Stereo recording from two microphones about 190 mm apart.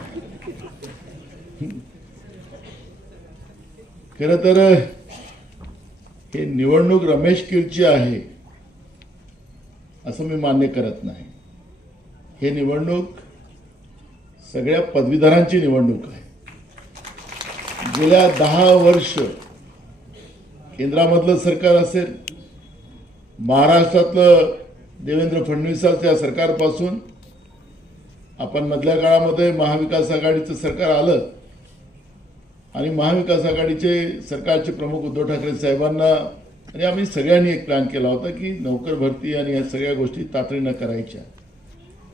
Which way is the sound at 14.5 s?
5° right (ahead or behind).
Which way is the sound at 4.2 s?
5° right (ahead or behind).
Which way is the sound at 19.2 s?
20° right (ahead or behind).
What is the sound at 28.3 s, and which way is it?
A man's voice, 5° right (ahead or behind).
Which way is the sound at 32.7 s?
5° right (ahead or behind).